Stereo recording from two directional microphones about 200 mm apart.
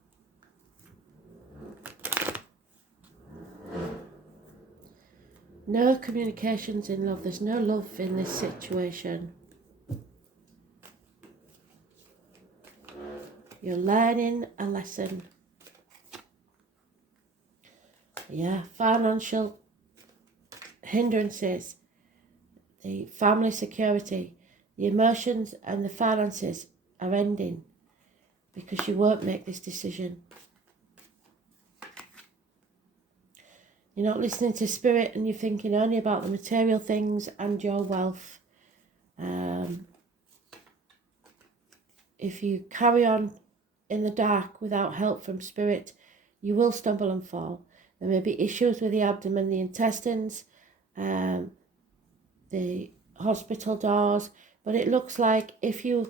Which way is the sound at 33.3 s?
40° right (ahead or behind).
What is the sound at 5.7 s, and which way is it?
Speech, 45° right (ahead or behind).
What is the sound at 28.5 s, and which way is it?
Speech, 35° right (ahead or behind).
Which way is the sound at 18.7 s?
40° right (ahead or behind).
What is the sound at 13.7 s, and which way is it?
Speech, 40° right (ahead or behind).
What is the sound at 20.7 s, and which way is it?
Speech, 40° right (ahead or behind).